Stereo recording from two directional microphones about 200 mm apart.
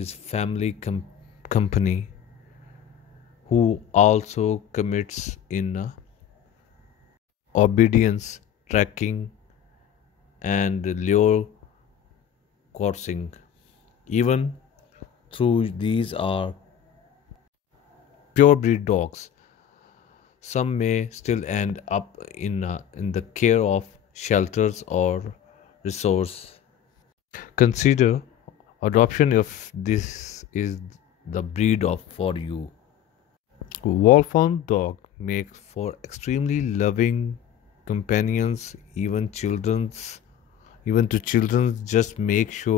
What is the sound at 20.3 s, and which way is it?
Speech, 35° left (ahead or behind).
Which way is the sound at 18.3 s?
35° left (ahead or behind).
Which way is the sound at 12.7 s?
35° left (ahead or behind).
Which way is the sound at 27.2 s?
40° left (ahead or behind).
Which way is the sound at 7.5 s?
40° left (ahead or behind).